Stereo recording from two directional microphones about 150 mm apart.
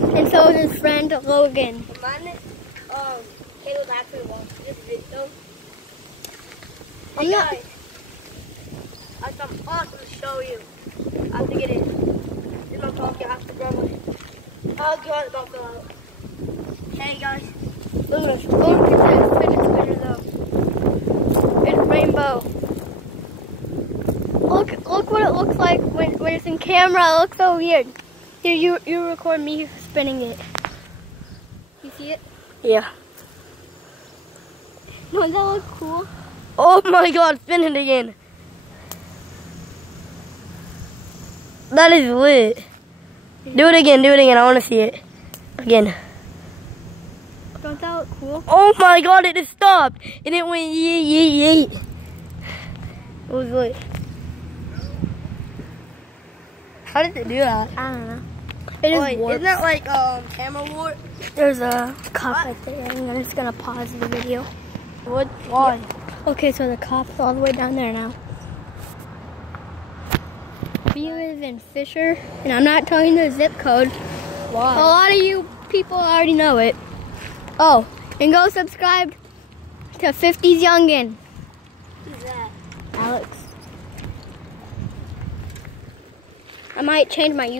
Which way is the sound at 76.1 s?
50° left (ahead or behind).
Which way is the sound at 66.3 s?
90° left.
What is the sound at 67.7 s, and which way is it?
A woman's voice, 35° left (ahead or behind).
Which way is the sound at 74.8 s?
90° left.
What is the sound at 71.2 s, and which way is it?
Speech, 45° left (ahead or behind).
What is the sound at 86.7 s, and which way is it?
Speech, 60° left (ahead or behind).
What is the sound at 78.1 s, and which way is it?
A child's voice, 90° left.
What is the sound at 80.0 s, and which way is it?
A child's voice, 80° left.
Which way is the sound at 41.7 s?
10° right (ahead or behind).